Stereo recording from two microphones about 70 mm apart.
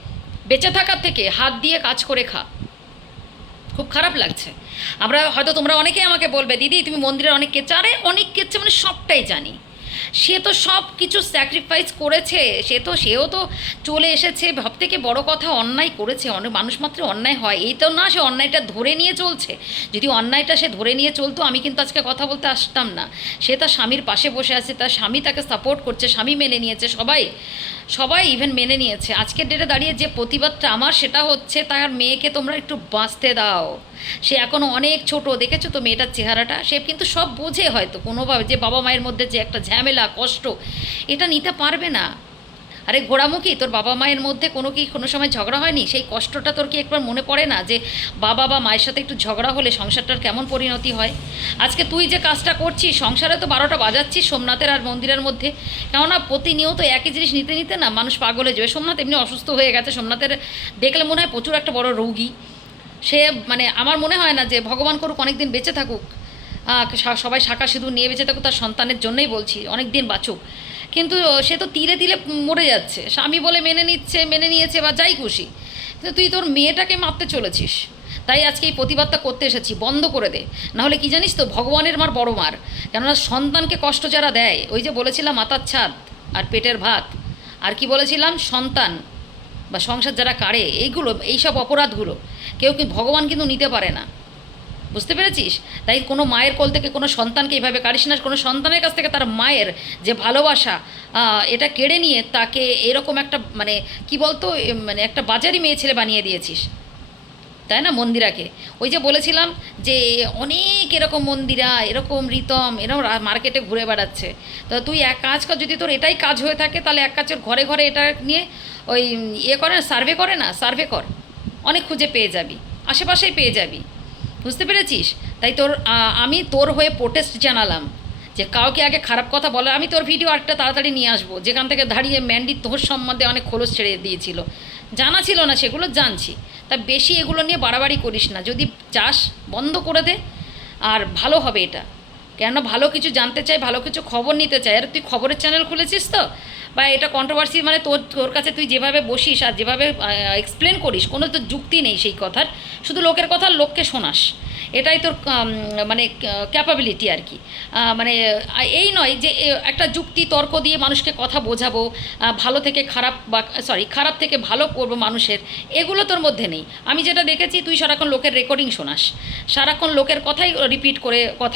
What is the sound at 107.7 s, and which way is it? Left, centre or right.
A woman's voice, right.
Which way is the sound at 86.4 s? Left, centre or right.
Right.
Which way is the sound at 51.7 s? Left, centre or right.
Right.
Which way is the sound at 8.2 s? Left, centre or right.
Right.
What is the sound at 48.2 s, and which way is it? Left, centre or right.
A woman's voice, right.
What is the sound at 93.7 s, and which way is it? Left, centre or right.
A woman's voice, right.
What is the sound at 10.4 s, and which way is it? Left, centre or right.
A woman's voice, right.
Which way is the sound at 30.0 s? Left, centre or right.
Right.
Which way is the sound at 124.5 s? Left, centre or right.
Right.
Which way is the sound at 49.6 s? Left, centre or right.
Right.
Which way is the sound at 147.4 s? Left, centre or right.
Right.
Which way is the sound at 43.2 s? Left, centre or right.
Right.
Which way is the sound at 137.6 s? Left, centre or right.
Right.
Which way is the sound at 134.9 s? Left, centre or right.
Right.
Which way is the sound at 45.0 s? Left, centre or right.
Right.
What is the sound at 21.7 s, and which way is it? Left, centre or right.
A woman's voice, right.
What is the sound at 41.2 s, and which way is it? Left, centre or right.
A woman's voice, right.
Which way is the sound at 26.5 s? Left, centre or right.
Right.